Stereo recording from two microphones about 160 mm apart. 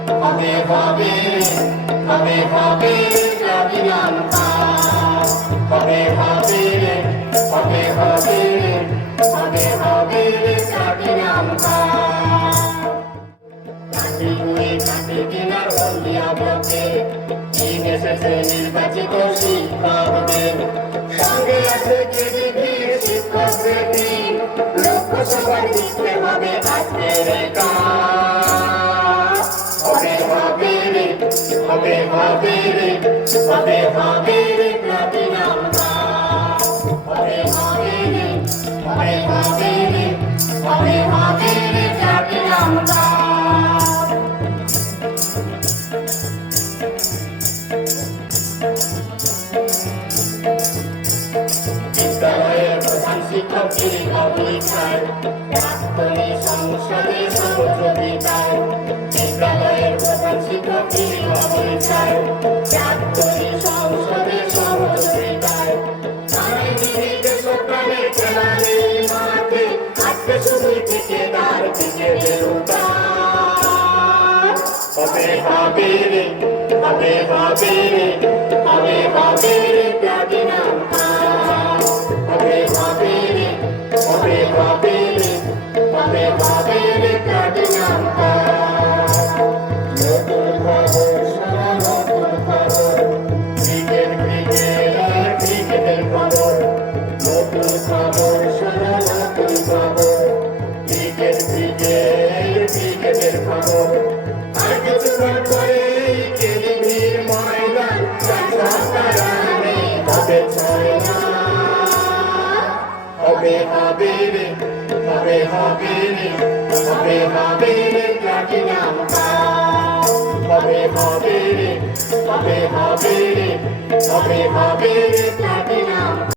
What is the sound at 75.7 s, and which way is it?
Music, 50° left (ahead or behind).